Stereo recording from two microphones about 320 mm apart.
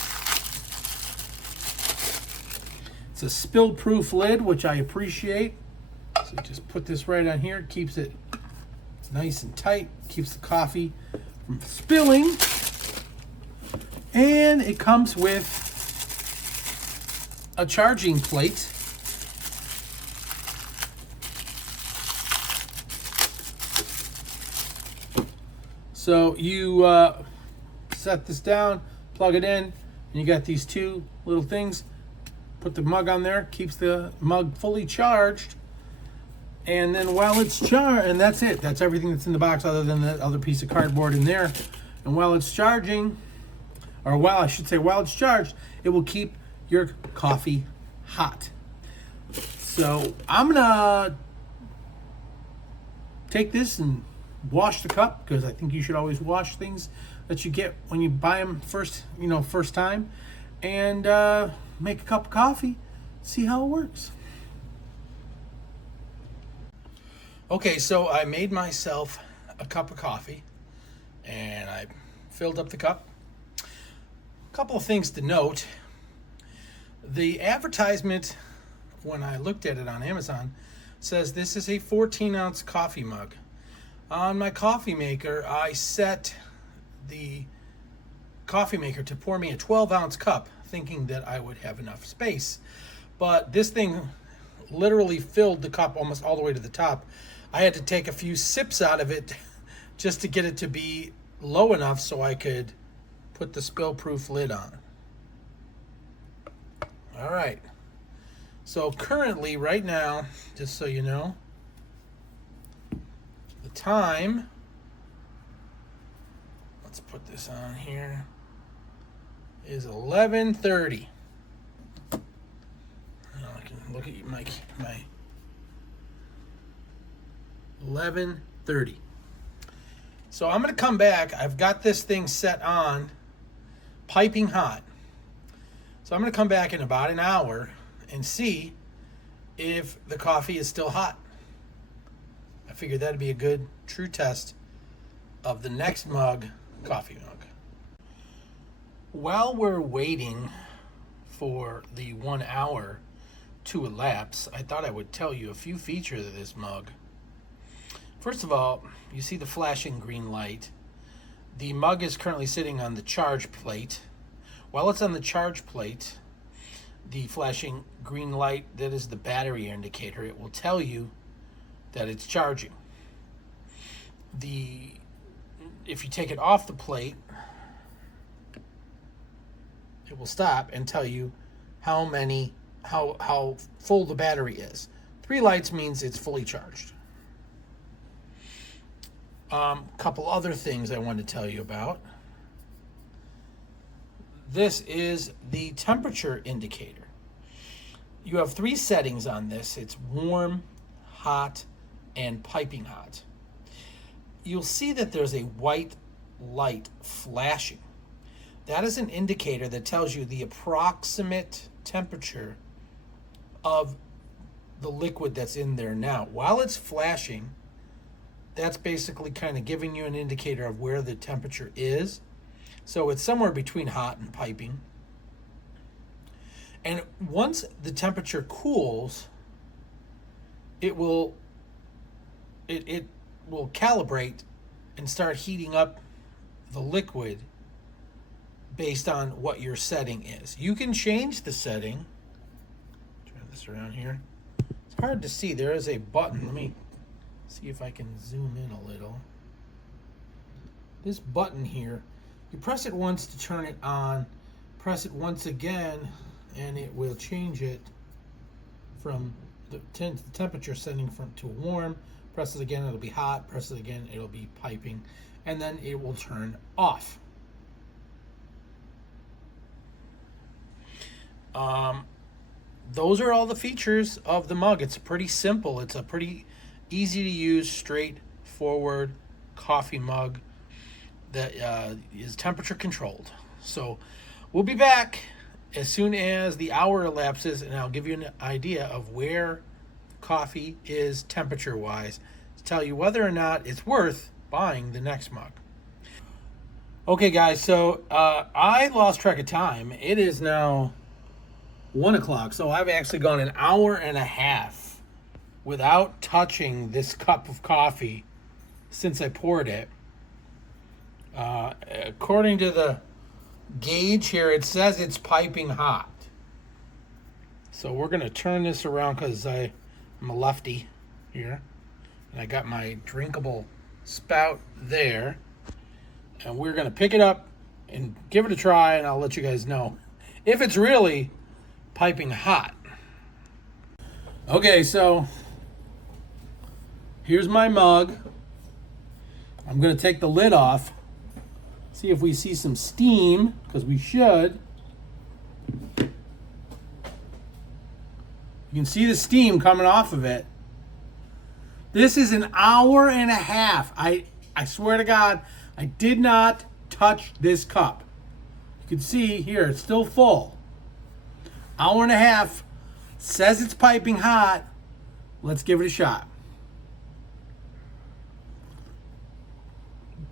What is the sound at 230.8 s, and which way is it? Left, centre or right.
Speech, centre.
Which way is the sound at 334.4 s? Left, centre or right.
Centre.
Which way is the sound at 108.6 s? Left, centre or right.
Centre.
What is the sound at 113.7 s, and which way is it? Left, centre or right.
Speech, centre.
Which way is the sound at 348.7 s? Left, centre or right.
Centre.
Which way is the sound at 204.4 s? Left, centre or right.
Centre.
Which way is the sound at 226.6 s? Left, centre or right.
Centre.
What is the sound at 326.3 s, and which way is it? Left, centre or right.
A man's voice, centre.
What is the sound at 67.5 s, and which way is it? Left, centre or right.
Speech, centre.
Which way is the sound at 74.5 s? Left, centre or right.
Centre.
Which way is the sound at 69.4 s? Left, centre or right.
Centre.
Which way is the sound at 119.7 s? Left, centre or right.
Centre.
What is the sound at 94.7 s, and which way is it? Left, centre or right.
Speech, centre.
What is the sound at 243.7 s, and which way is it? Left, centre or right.
Speech, centre.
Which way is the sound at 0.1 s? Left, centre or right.
Centre.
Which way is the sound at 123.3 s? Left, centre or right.
Centre.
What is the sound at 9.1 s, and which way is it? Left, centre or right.
Speech, centre.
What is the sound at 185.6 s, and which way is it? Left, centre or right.
Speech, centre.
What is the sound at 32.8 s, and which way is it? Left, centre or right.
Speech, centre.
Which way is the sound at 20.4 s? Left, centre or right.
Centre.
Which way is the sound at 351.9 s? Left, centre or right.
Centre.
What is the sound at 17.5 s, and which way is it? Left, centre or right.
Speech, centre.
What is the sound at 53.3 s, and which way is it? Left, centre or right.
Speech, centre.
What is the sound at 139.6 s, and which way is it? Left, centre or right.
Speech, centre.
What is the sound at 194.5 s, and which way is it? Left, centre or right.
Speech, centre.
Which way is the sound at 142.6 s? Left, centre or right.
Centre.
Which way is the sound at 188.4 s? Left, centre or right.
Centre.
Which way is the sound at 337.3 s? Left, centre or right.
Centre.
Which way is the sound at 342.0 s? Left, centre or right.
Centre.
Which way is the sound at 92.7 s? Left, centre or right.
Centre.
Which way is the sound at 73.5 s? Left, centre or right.
Centre.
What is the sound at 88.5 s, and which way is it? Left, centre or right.
Speech, centre.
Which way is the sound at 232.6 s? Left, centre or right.
Centre.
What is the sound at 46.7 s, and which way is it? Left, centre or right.
Speech, centre.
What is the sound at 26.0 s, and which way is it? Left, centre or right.
Speech, centre.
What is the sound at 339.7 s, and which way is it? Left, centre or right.
Speech, centre.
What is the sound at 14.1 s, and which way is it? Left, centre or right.
Speech, centre.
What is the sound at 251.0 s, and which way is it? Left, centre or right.
Speech, centre.